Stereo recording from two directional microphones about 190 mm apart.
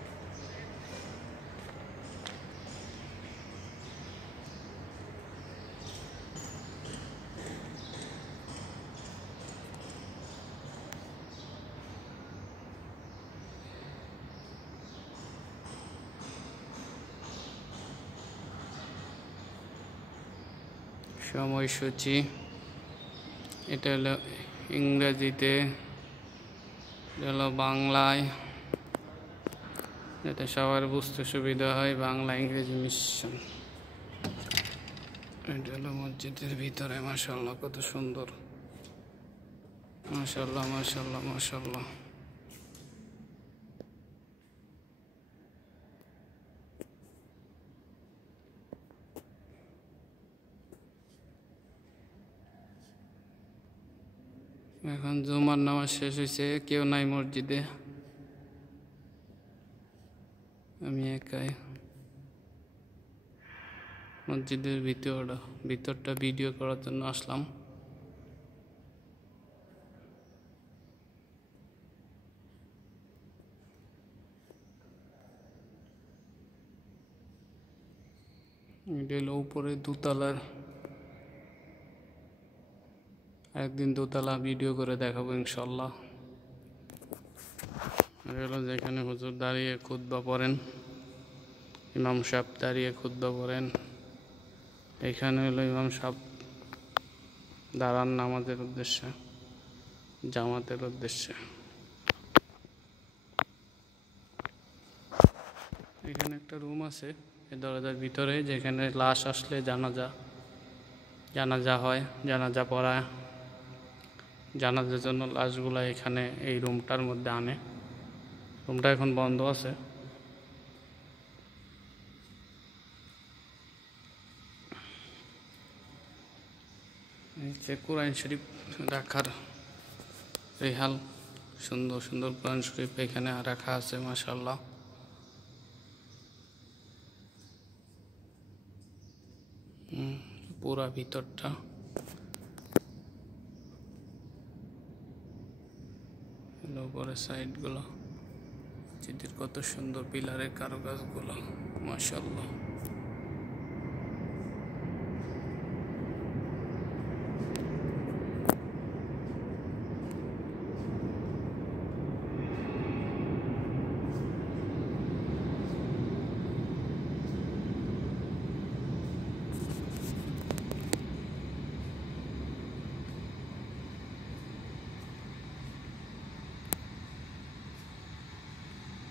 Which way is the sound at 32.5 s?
25° left (ahead or behind).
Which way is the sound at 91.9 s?
Centre (ahead or behind).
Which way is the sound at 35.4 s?
5° left (ahead or behind).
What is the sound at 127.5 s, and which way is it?
A man's voice, 10° left (ahead or behind).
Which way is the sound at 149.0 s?
Centre (ahead or behind).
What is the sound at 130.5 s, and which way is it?
A man's voice, centre (ahead or behind).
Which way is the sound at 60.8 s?
5° left (ahead or behind).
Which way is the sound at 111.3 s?
Centre (ahead or behind).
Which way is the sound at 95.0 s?
5° right (ahead or behind).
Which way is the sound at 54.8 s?
5° left (ahead or behind).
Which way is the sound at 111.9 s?
Centre (ahead or behind).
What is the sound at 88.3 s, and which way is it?
A man's voice, 5° left (ahead or behind).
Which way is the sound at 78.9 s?
5° left (ahead or behind).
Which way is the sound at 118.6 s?
5° left (ahead or behind).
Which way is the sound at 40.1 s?
Centre (ahead or behind).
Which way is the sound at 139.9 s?
5° right (ahead or behind).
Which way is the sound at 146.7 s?
5° left (ahead or behind).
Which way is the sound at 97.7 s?
5° right (ahead or behind).